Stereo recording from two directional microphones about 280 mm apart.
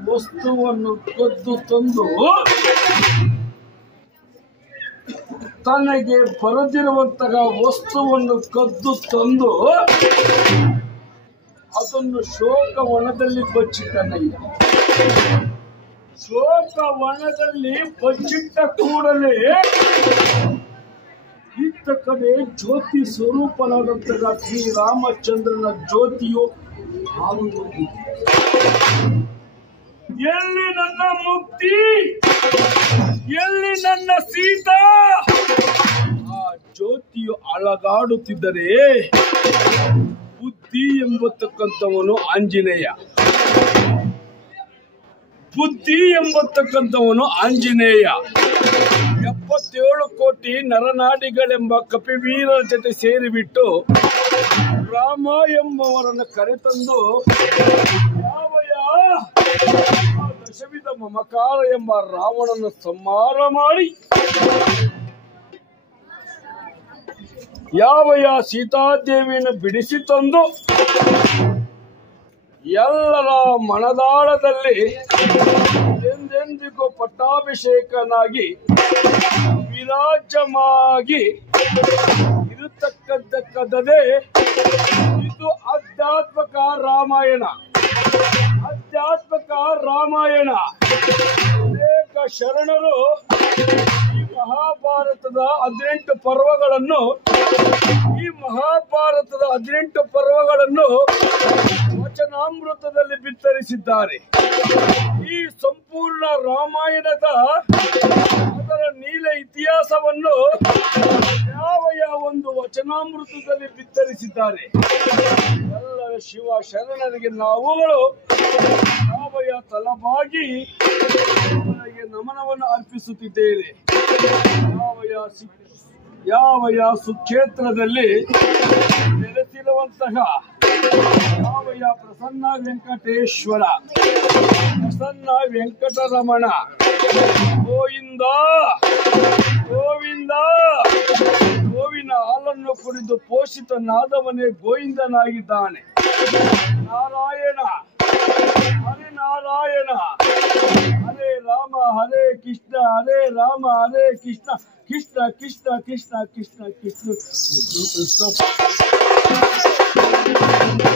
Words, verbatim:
ವಸ್ತುವನ್ನು ಕದ್ದು ತಂದು ತನಗೆ ಬರದಿರುವಂತಹ ವಸ್ತುವನ್ನು ಕದ್ದು ತಂದು ಅದನ್ನು ಶೋಕವನದಲ್ಲಿ ಬಚ್ಚಿಟ್ಟನಯ್ಯ. ಶೋಕವನದಲ್ಲಿ ಬಚ್ಚಿಟ್ಟ ಕೂಡಲೇ ಇತ್ತ ಕಡೆ ಜ್ಯೋತಿ ಸ್ವರೂಪನಾದಂತಹ ಶ್ರೀರಾಮಚಂದ್ರನ ಜ್ಯೋತಿಯು ಹಾಲು ಎಲ್ಲಿ ನನ್ನ ಮುಕ್ತಿ, ಎಲ್ಲಿ ನನ್ನ ಸೀತಾ? ಆ ಜ್ಯೋತಿಯು ಅಲಗಾಡುತ್ತಿದ್ದರೆ ಬುದ್ಧಿ ಎಂಬತಕ್ಕಂಥವನು ಆಂಜನೇಯ, ಬುದ್ಧಿ ಎಂಬತಕ್ಕಂಥವನು ಆಂಜನೇಯ ಎಪ್ಪತ್ತೇಳು ಕೋಟಿ ನರನಾಡಿಗಳೆಂಬ ಕಪಿವೀರರ ಜೊತೆ ಸೇರಿಬಿಟ್ಟು ರಾಮ ಎಂಬವರನ್ನು ಕರೆತಂದು ಯಾವಯ ದಶವಿಧ ಮಮಕಾರ ಎಂಬ ರಾವಣನ ಸಂಹಾರ ಮಾಡಿ ಯಾವಯ ಸೀತಾದೇವಿಯನ್ನು ಬಿಡಿಸಿ ತಂದು ಎಲ್ಲರ ಮನದಾಳದಲ್ಲಿ ಎಂದೆಂದಿಗೂ ಪಟ್ಟಾಭಿಷೇಕನಾಗಿ ವಿರಾಜಮಾಗಿ ಇರತಕ್ಕದ್ದಕ್ಕದೇ ಇದು ಆಧ್ಯಾತ್ಮಕ ರಾಮಾಯಣ. ಆಧ್ಯಾತ್ಮಕ ರಾಮಾಯಣ ಅನೇಕ ಶರಣರು ಈ ಮಹಾಭಾರತದ ಹದಿನೆಂಟು ಪರ್ವಗಳನ್ನು ಈ ಮಹಾಭಾರತದ ಹದಿನೆಂಟು ಪರ್ವಗಳನ್ನು ವಚನಾಮೃತದಲ್ಲಿ ಬಿತ್ತರಿಸಿದ್ದಾರೆ. ಈ ಸಂಪೂರ್ಣ ರಾಮಾಯಣದ ಅದರ ನೀಲ ಇತಿಹಾಸವನ್ನು ಯಾವ ಯಾವ ಒಂದು ವಚನಾಮೃತದಲ್ಲಿ ಬಿತ್ತರಿಸಿದ್ದಾರೆ. ಎಲ್ಲರ ಶಿವ ಶರಣರಿಗೆ ನಾವುಗಳು ಯಾವಯ ತಲಬಾಗಿ ಅವರಿಗೆ ನಮನವನ್ನು ಅರ್ಪಿಸುತ್ತಿದ್ದೇವೆ. ಯಾವಯ ಯಾವಯ ಸುಕ್ಷೇತ್ರದಲ್ಲಿ ನೆಲೆಸಿರುವಂತಹ ಯಾವಯ ಪ್ರಸನ್ನ ವೆಂಕಟೇಶ್ವರ, ಪ್ರಸನ್ನ ವೆಂಕಟರಮಣ ಗೋವಿಂದ ಗೋವಿಂದ ಗೋವಿನ ಹಾಲನ್ನು ಕುಡಿದು ಪೋಷಿತನಾದವನೇ ಗೋವಿಂದನಾಗಿದ್ದಾನೆ. ನಾರಾಯಣ ಹರಿನಾರಾಯಣ ಹರೇ ರಾಮ ಹರೇ ಕೃಷ್ಣ ಹರೇ ರಾಮ ಹರೇ ಕೃಷ್ಣ ಕೃಷ್ಣ ಕೃಷ್ಣ ಕೃಷ್ಣ ಕೃಷ್ಣ ಕೃಷ್ಣ ಕೃಷ್ಣ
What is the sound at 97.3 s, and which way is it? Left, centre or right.
Music, centre.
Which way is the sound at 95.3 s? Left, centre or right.
Centre.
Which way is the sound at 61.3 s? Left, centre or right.
Centre.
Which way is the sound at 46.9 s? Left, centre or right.
Centre.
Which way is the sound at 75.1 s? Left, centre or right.
Right.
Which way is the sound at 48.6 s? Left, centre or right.
Right.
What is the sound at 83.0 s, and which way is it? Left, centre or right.
Speech, centre.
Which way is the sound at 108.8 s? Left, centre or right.
Centre.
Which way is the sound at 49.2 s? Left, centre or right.
Centre.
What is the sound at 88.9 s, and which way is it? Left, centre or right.
Speech, centre.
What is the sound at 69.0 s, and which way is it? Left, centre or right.
Speech, centre.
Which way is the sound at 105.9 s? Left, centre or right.
Centre.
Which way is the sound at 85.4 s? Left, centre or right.
Centre.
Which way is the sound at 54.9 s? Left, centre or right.
Centre.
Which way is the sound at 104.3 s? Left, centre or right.
Centre.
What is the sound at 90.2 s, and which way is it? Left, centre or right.
A man's voice, centre.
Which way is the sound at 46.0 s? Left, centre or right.
Centre.